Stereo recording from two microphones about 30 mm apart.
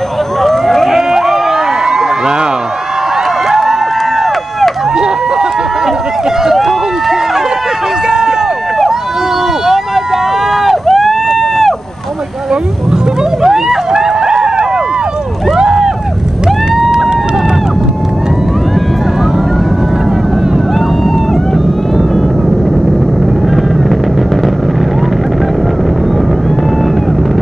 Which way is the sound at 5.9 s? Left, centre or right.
Centre.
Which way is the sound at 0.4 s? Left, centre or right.
Centre.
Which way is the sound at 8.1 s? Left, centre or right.
Right.